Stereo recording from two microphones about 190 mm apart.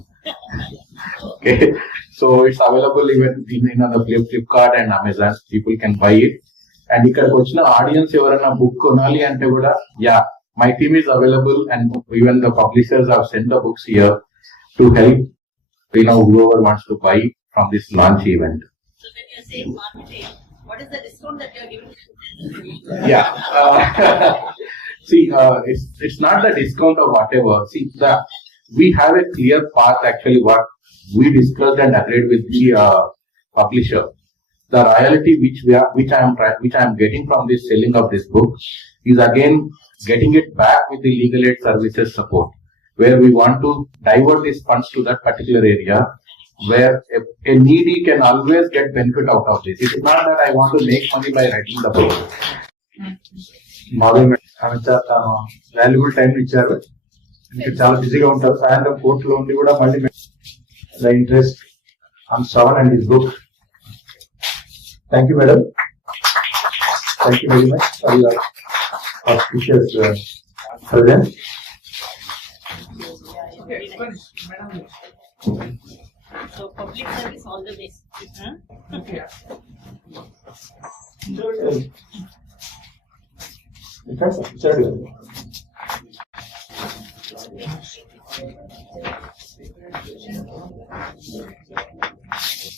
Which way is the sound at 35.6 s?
55° right (ahead or behind).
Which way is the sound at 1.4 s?
50° right (ahead or behind).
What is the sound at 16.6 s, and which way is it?
Speech, 55° right (ahead or behind).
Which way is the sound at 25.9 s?
50° right (ahead or behind).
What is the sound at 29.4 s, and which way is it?
Speech, 55° right (ahead or behind).